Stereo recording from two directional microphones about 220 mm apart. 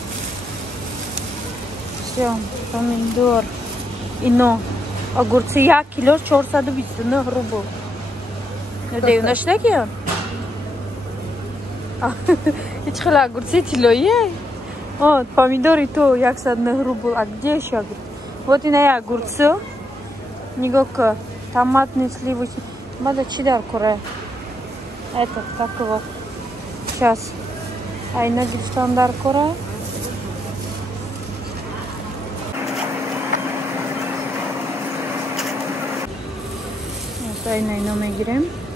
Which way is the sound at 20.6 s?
10° right (ahead or behind).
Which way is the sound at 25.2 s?
25° right (ahead or behind).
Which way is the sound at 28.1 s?
15° right (ahead or behind).